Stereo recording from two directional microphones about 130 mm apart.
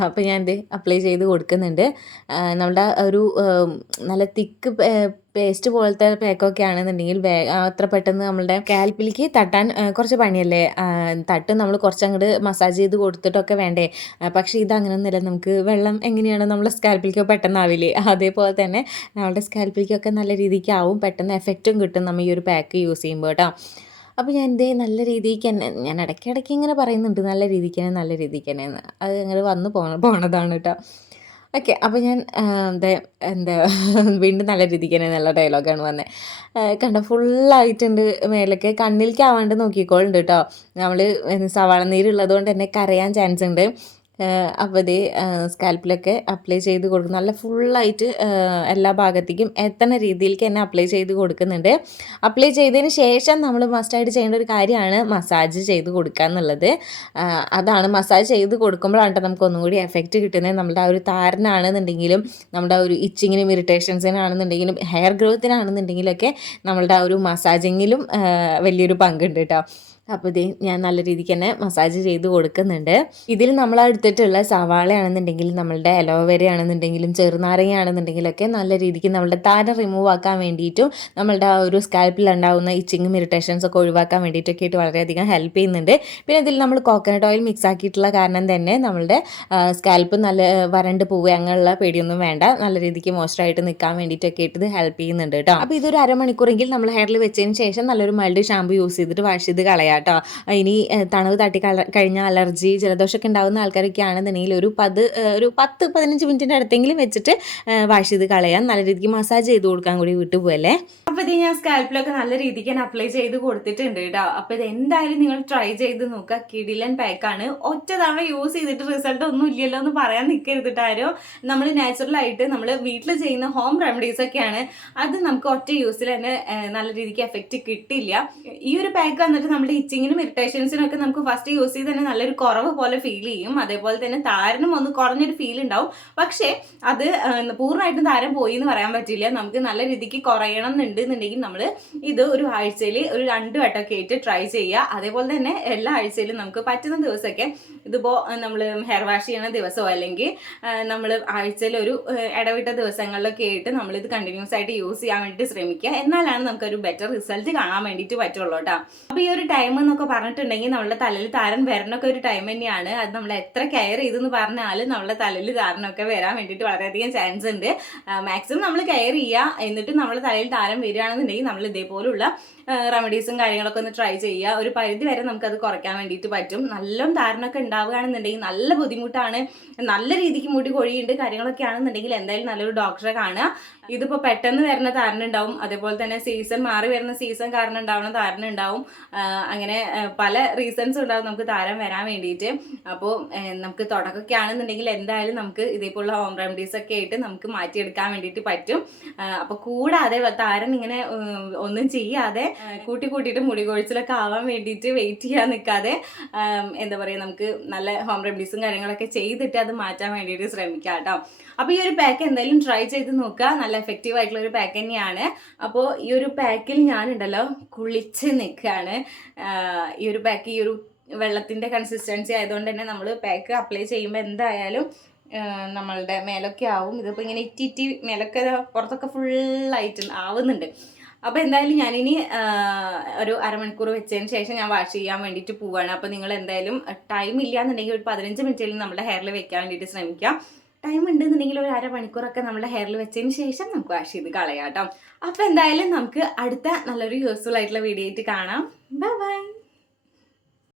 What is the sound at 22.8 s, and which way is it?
Speech, 45° left (ahead or behind).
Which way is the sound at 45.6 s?
40° left (ahead or behind).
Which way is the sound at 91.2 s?
40° left (ahead or behind).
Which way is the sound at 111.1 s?
10° right (ahead or behind).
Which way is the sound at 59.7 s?
50° left (ahead or behind).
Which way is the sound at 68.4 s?
40° left (ahead or behind).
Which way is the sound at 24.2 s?
30° left (ahead or behind).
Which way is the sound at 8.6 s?
55° left (ahead or behind).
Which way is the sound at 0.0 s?
40° left (ahead or behind).